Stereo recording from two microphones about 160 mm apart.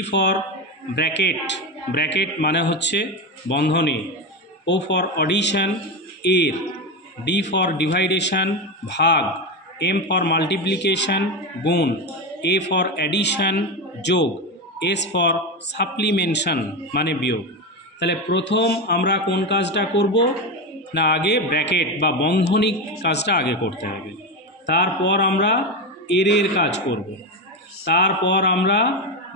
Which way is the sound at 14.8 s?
90° left.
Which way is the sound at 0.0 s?
90° left.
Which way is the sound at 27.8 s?
90° left.